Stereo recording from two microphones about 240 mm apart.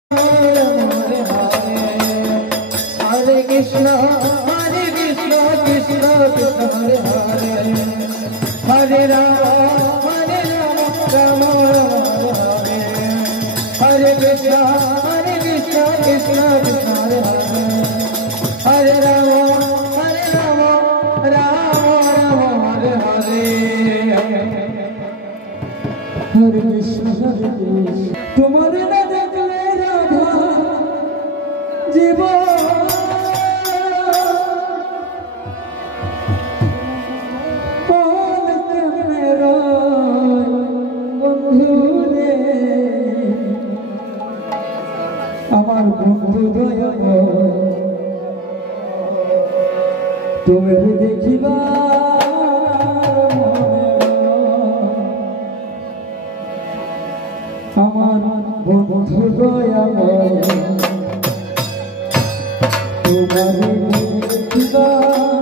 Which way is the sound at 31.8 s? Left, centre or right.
Right.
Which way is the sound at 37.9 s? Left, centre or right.
Right.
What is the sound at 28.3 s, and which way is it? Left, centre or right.
Music, right.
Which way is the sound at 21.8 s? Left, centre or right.
Right.